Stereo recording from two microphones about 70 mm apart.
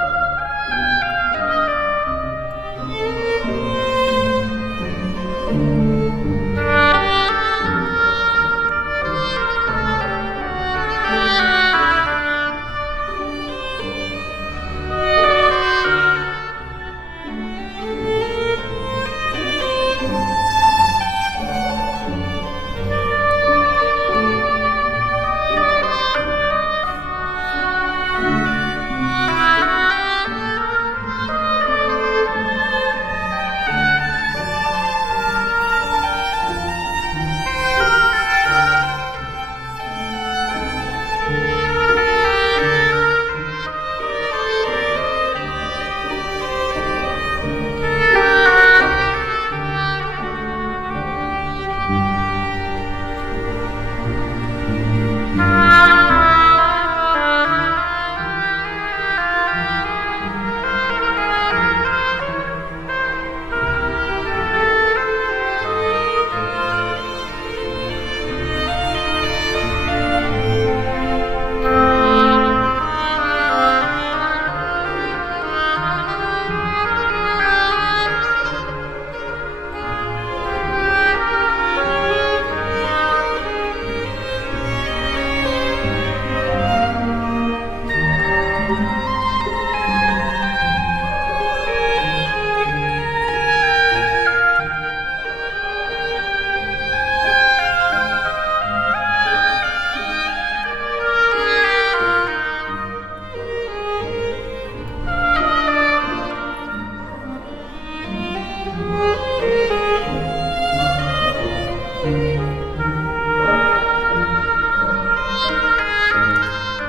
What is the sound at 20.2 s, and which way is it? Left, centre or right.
Music, centre.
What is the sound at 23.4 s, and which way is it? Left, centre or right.
Music, centre.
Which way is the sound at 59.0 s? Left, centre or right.
Centre.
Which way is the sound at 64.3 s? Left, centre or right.
Centre.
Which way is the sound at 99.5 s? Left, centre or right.
Centre.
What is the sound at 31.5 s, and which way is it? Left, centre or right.
Trumpet, centre.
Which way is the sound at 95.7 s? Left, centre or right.
Centre.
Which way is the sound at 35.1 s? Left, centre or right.
Centre.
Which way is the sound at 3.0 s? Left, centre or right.
Centre.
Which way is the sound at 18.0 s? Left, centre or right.
Centre.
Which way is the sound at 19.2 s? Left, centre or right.
Centre.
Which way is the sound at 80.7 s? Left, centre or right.
Centre.